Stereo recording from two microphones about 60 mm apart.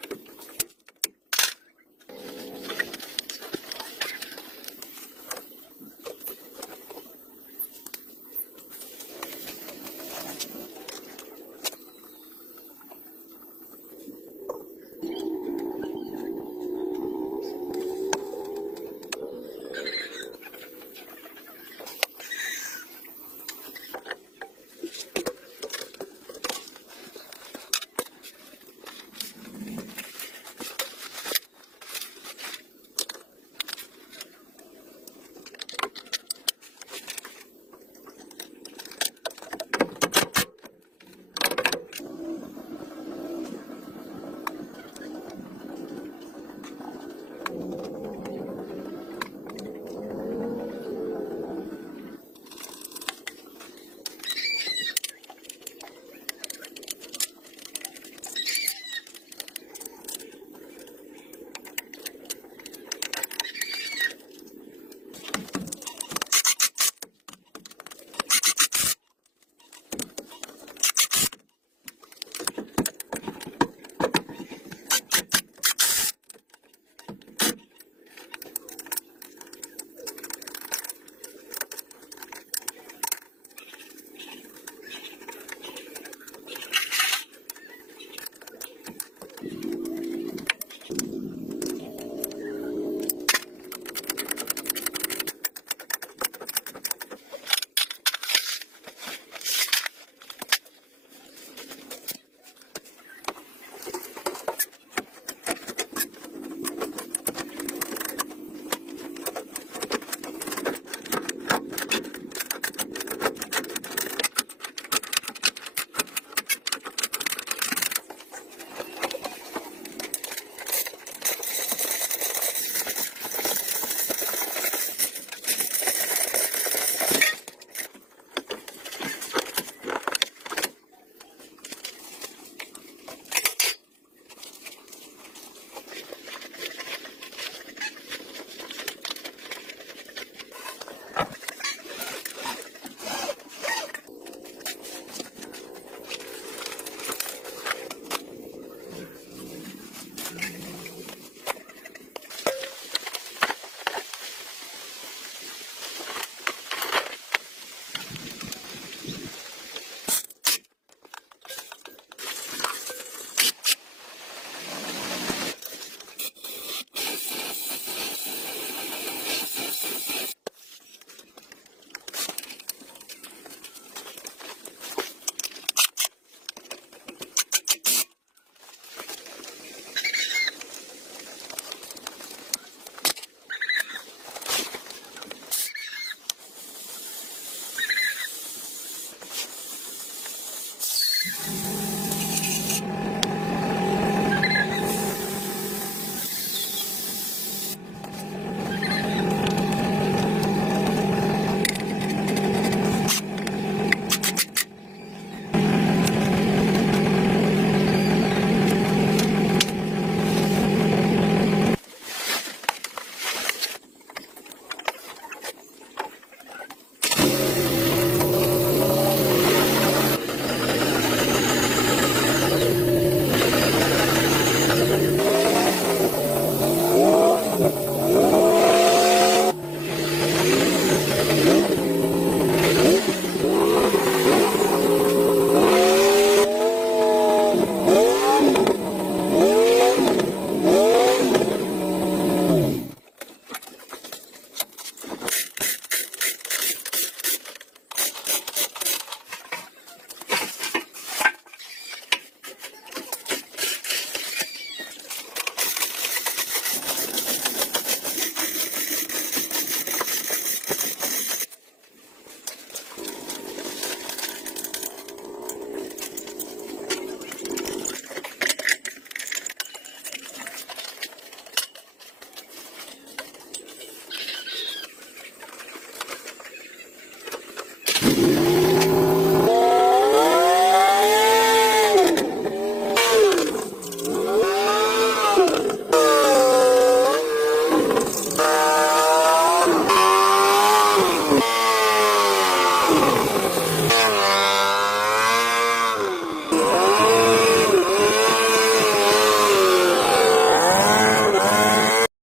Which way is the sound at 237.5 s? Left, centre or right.
Centre.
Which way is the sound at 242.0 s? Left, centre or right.
Right.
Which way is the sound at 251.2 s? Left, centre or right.
Centre.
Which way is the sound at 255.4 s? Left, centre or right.
Centre.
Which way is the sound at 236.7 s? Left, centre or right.
Right.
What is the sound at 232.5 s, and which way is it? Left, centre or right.
Vehicle, centre.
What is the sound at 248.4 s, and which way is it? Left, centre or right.
Wood, centre.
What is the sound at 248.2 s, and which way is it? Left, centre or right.
Rub, left.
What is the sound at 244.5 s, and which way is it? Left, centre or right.
Scrape, centre.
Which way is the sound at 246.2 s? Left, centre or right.
Centre.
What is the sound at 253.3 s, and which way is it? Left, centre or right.
Wood, centre.